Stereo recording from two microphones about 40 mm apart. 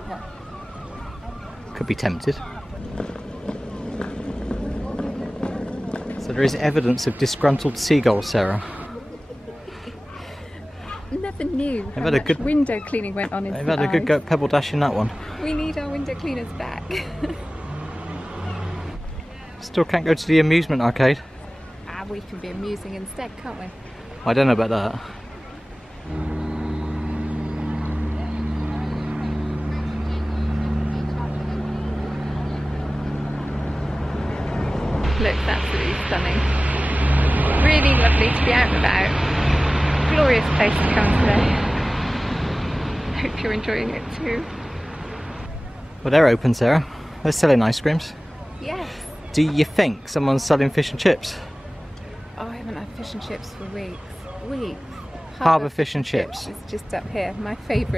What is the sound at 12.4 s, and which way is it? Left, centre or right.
Speech, left.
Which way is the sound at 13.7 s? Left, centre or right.
Centre.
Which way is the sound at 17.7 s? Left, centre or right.
Right.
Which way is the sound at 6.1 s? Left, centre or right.
Centre.